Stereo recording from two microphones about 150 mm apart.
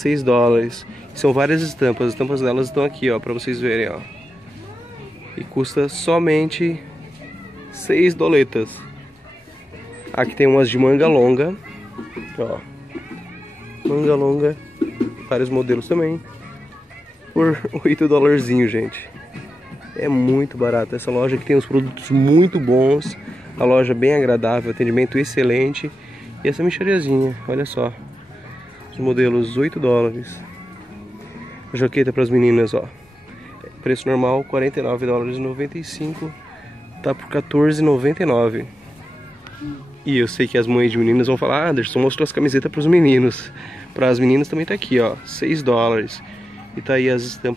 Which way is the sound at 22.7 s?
10° right (ahead or behind).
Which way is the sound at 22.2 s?
30° right (ahead or behind).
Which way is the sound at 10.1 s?
15° left (ahead or behind).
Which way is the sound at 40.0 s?
5° left (ahead or behind).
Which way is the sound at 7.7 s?
15° left (ahead or behind).